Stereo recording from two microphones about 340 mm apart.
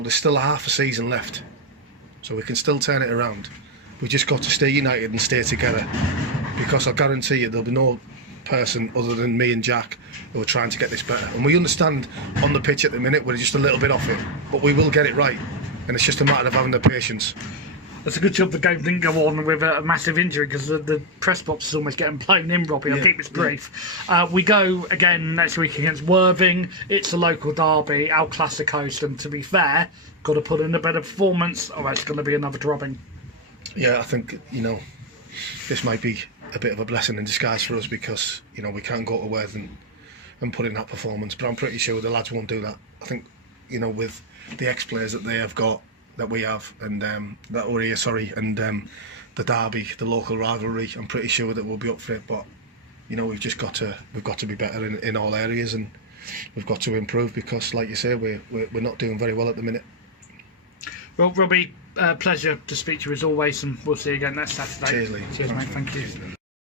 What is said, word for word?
There's still a half a season left, so we can still turn it around. We've just got to stay united and stay together, because I guarantee you there'll be no person other than me and Jack who are trying to get this better. And we understand on the pitch at the minute we're just a little bit off it, but we will get it right, and it's just a matter of having the patience. That's a good job the game didn't go on with a massive injury, because the, the press box is almost getting blown in, Robbie. I'll yeah, keep this brief. Yeah. Uh, we go again next week against Worthing. It's a local derby, El Clasico, and to be fair, got to put in a better performance or it's going to be another drubbing. Yeah, I think, you know, this might be a bit of a blessing in disguise for us, because, you know, we can't go to Worthing and put in that performance, but I'm pretty sure the lads won't do that. I think, you know, with the ex-players that they have got, that we have, and um, that we're here, sorry, and um, the derby, the local rivalry, I'm pretty sure that we'll be up for it. But you know, we've just got to, we've got to be better in, in all areas, and we've got to improve, because, like you say, we're we're, we're not doing very well at the minute. Well, Robbie, uh, pleasure to speak to you as always, and we'll see you again next Saturday. Cheers, Lee. Cheers, mate. Thank you.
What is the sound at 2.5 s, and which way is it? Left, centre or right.
Speech, right.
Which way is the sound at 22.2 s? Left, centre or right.
Centre.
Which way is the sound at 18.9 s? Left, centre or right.
Centre.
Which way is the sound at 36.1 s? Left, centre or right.
Right.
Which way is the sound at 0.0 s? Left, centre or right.
Right.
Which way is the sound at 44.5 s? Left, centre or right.
Right.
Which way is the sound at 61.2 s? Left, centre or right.
Left.